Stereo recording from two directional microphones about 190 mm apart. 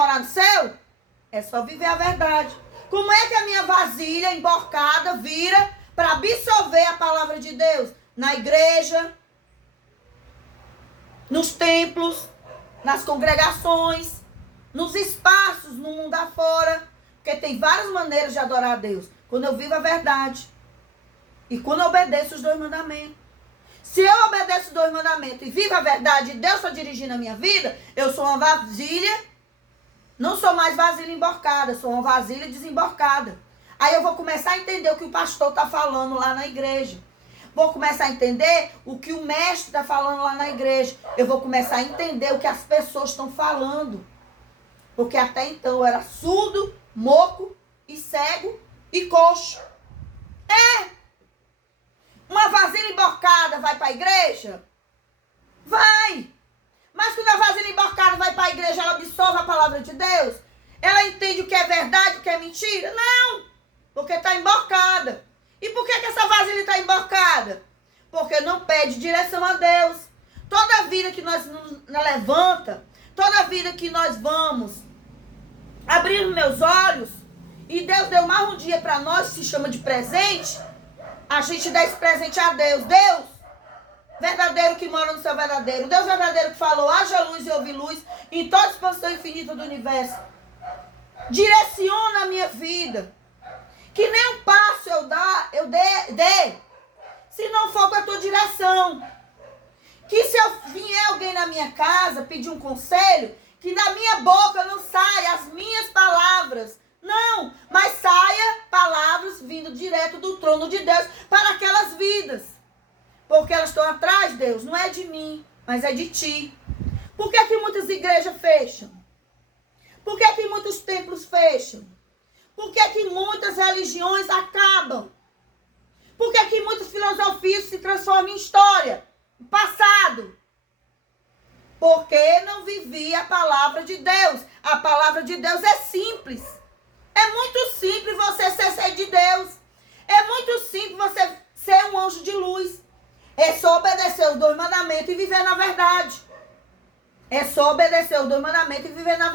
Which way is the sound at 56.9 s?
10° right (ahead or behind).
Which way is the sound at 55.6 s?
15° right (ahead or behind).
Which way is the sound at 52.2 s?
10° right (ahead or behind).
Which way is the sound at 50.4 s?
25° right (ahead or behind).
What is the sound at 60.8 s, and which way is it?
A woman's voice, centre (ahead or behind).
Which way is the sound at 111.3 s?
20° right (ahead or behind).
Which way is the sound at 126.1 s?
20° right (ahead or behind).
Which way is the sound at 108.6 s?
10° right (ahead or behind).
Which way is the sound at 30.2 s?
5° right (ahead or behind).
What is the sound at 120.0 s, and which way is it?
A woman's voice, 10° right (ahead or behind).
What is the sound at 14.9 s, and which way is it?
A woman's voice, 10° right (ahead or behind).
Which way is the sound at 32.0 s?
5° right (ahead or behind).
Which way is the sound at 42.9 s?
15° right (ahead or behind).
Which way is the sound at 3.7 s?
10° right (ahead or behind).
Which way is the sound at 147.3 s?
10° left (ahead or behind).